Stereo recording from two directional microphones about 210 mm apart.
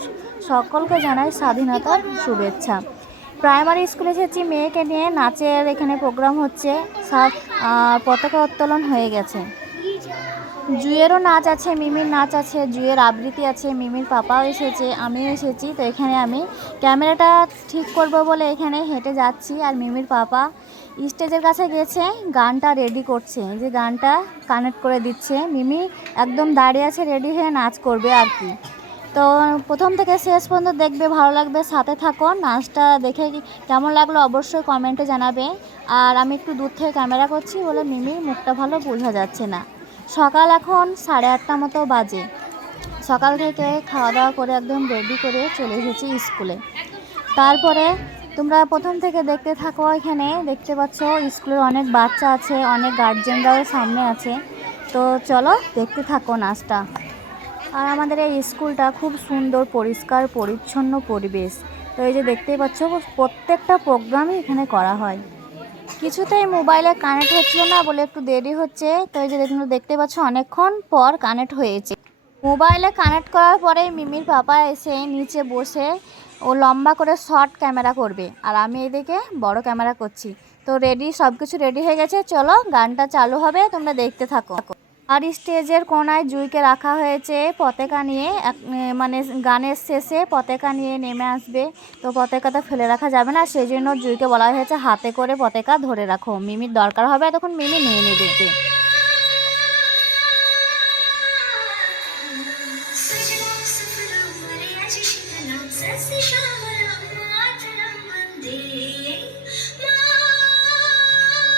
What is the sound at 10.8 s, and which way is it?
Speech, 15° right (ahead or behind).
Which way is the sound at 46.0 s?
15° right (ahead or behind).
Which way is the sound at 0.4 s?
10° right (ahead or behind).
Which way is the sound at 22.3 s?
15° right (ahead or behind).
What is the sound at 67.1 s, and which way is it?
A woman's voice, 20° right (ahead or behind).